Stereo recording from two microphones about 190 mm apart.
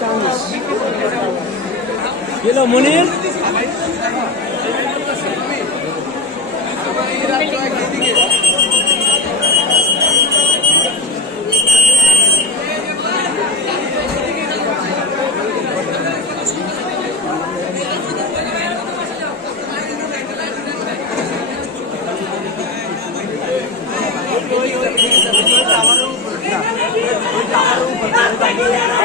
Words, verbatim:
গেলো মনির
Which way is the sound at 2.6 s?
40° left (ahead or behind).